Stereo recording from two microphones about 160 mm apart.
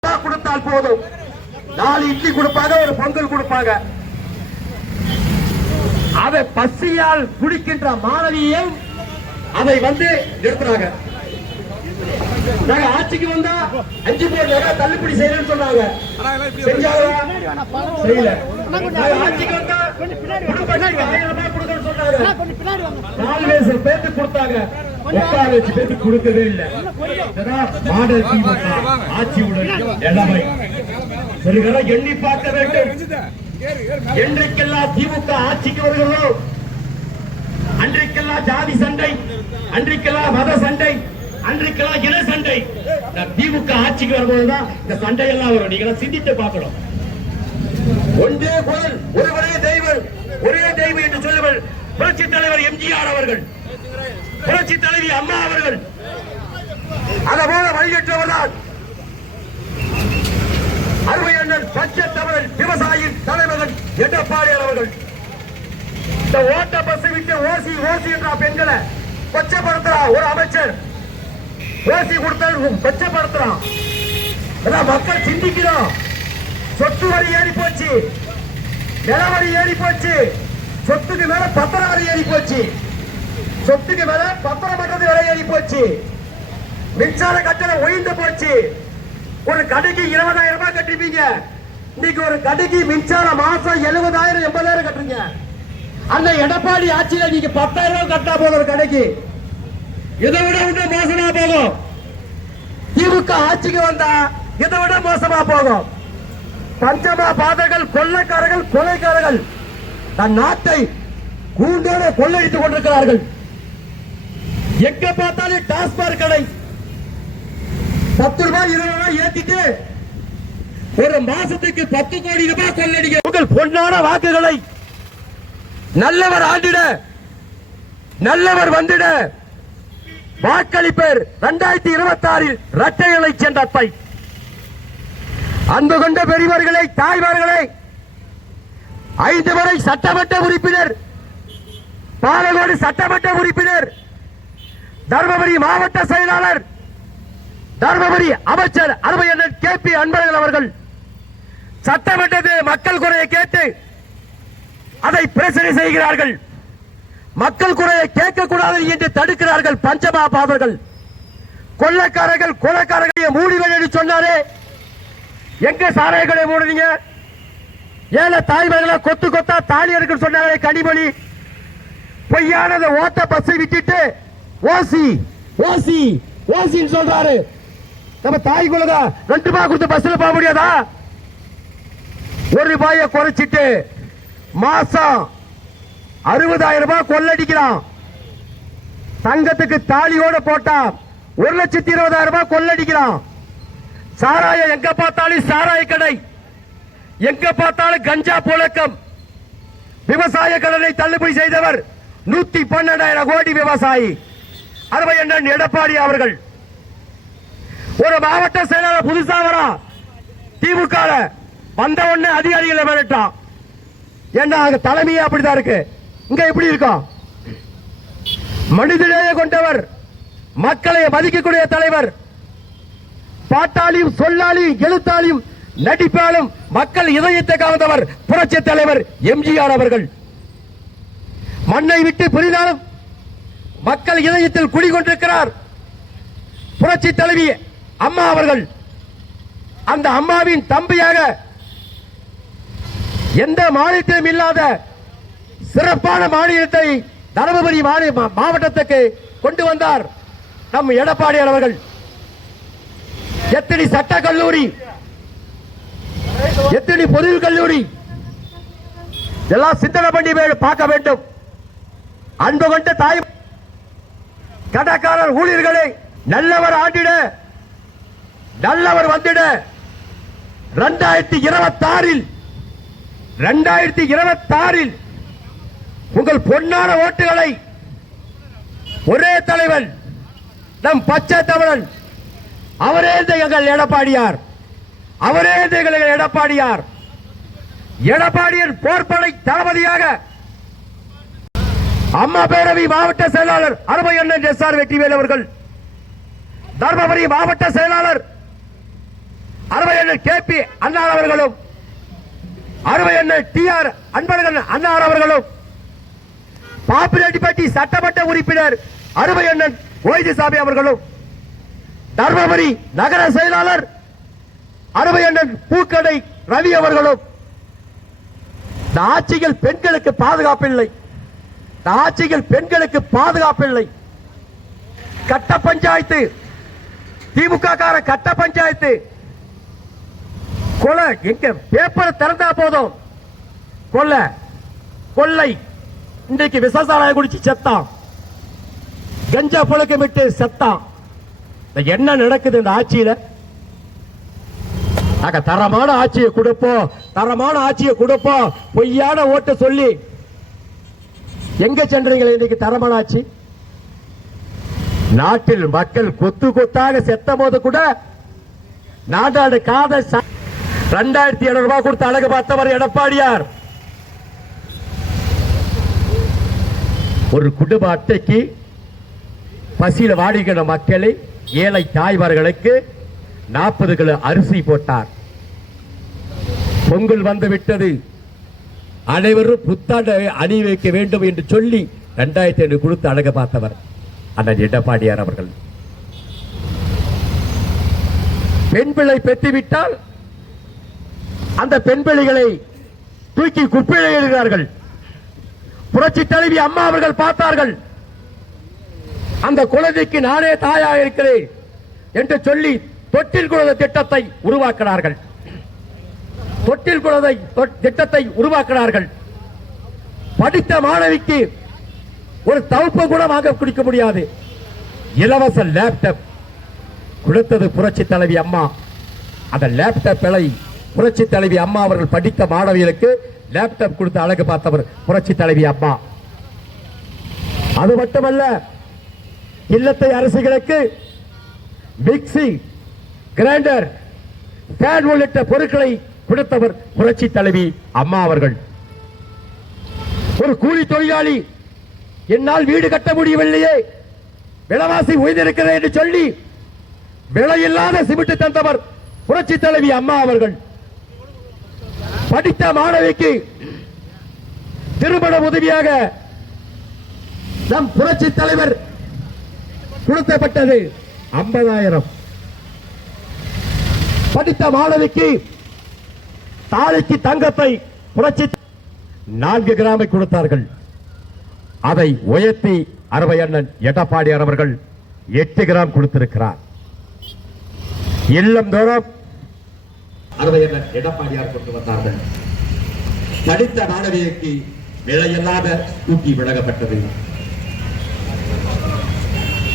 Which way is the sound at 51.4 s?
40° left (ahead or behind).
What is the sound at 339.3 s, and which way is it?
A man's voice, 15° right (ahead or behind).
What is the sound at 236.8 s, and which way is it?
A man's voice, centre (ahead or behind).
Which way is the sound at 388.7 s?
Centre (ahead or behind).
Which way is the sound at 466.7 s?
15° right (ahead or behind).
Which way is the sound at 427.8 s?
10° left (ahead or behind).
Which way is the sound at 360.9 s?
Centre (ahead or behind).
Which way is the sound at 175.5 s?
35° right (ahead or behind).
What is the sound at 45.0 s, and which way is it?
A man's voice, 45° left (ahead or behind).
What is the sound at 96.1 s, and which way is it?
A man's voice, 25° left (ahead or behind).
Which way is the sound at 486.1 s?
55° left (ahead or behind).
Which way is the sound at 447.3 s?
Centre (ahead or behind).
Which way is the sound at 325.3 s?
5° right (ahead or behind).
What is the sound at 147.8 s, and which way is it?
A man's voice, 5° right (ahead or behind).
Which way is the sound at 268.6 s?
Centre (ahead or behind).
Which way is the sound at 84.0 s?
25° left (ahead or behind).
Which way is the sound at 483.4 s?
55° left (ahead or behind).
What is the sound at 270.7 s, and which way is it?
A man's voice, 10° right (ahead or behind).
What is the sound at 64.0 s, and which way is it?
A man's voice, 35° left (ahead or behind).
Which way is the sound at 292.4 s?
Centre (ahead or behind).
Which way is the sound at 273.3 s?
5° left (ahead or behind).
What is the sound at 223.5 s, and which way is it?
A man's voice, centre (ahead or behind).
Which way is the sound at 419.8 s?
5° right (ahead or behind).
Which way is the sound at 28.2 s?
25° right (ahead or behind).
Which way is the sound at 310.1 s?
15° left (ahead or behind).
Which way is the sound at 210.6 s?
10° left (ahead or behind).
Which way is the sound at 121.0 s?
35° left (ahead or behind).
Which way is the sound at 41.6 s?
40° left (ahead or behind).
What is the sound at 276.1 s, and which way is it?
A man's voice, centre (ahead or behind).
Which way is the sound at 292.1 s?
10° left (ahead or behind).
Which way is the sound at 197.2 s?
5° left (ahead or behind).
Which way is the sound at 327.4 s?
Centre (ahead or behind).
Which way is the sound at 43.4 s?
70° left (ahead or behind).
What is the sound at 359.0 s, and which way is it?
A man's voice, 10° right (ahead or behind).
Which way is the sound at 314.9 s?
Centre (ahead or behind).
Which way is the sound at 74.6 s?
25° left (ahead or behind).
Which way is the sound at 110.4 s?
35° left (ahead or behind).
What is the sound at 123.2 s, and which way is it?
A man's voice, centre (ahead or behind).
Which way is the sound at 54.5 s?
45° left (ahead or behind).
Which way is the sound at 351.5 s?
20° right (ahead or behind).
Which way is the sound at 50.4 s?
70° left (ahead or behind).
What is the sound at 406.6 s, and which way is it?
A man's voice, 5° right (ahead or behind).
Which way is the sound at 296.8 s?
5° right (ahead or behind).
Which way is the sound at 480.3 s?
55° left (ahead or behind).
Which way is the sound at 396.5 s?
5° right (ahead or behind).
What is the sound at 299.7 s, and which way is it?
A man's voice, 15° left (ahead or behind).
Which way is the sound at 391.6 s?
5° right (ahead or behind).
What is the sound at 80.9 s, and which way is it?
A man's voice, 10° left (ahead or behind).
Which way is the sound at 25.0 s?
35° right (ahead or behind).